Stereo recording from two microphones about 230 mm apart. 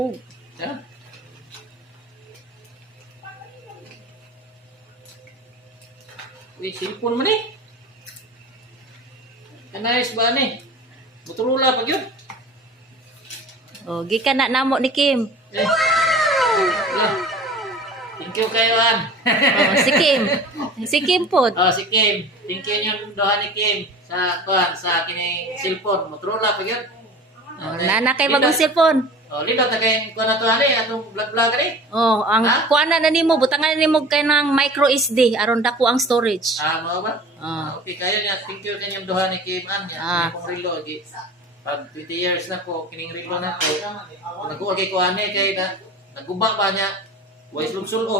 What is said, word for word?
Oh, yeah. Wih, silipon mo ni. Anais ba ni? Motorola pag yun. Oh, gikan na namo ni Kim. Eh. Wow! Thank you kayo, An. Oh, si Kim. Si Kim po. Oh, si Kim. Thank you yung doha ni Kim sa kuan sa kini cellphone. Motorola pag yun. Oh, okay. Nana kay bagong cellphone. Oh, lido ta kay kuan ato ani atong vlog-vlog ani. Oh, ang kuan na nimo butangan nimo kay nang micro S D aron dako ang storage. Ah, mao ba? Oh. Okay, kayo niya. Thank you kanyang doha ni Kim An. Ah. Kung relo gi. Pag twenty years na po kining relo na ko. Nagkuha kay kuan ni kay na naguba ba niya. Wais lugsul ko.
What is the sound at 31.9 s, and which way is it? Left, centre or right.
A woman's voice, centre.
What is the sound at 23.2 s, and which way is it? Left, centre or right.
Music, centre.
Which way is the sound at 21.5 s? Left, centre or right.
Centre.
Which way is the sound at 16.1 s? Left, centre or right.
Centre.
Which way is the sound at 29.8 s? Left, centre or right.
Centre.